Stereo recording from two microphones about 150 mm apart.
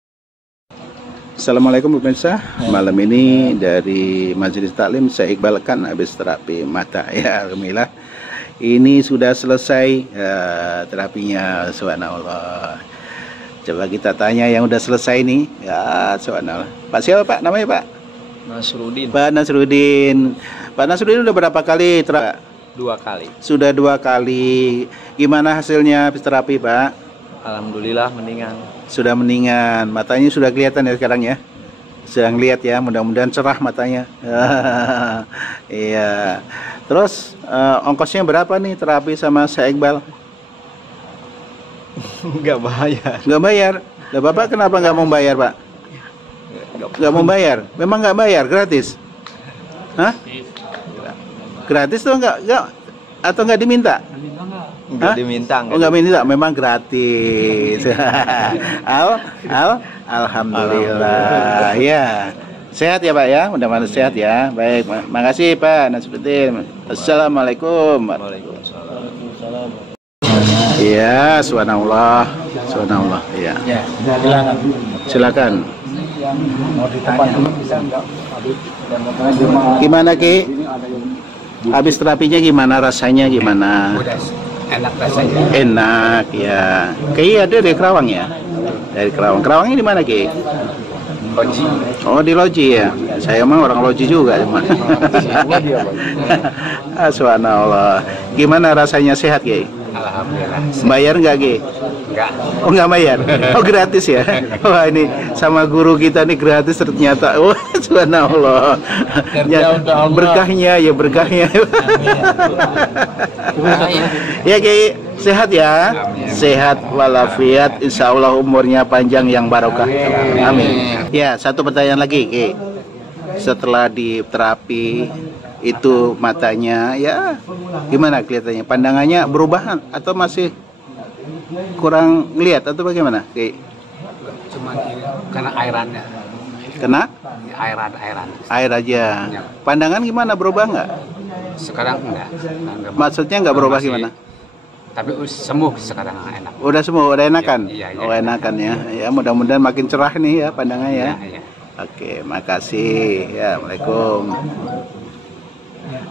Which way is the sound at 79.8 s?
20° left (ahead or behind).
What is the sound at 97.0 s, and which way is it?
Speech, centre (ahead or behind).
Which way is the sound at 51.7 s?
5° left (ahead or behind).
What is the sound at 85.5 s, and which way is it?
Speech, centre (ahead or behind).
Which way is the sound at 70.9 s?
Centre (ahead or behind).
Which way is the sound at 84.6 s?
10° left (ahead or behind).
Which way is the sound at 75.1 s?
5° right (ahead or behind).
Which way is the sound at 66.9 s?
5° right (ahead or behind).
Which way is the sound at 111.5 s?
5° left (ahead or behind).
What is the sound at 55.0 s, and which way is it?
A man's voice, 5° left (ahead or behind).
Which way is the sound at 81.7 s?
15° left (ahead or behind).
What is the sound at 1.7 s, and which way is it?
Speech, 10° left (ahead or behind).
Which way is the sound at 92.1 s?
Centre (ahead or behind).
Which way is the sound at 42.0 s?
10° left (ahead or behind).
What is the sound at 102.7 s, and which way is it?
A man's voice, 10° left (ahead or behind).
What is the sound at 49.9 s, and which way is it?
A man's voice, 5° left (ahead or behind).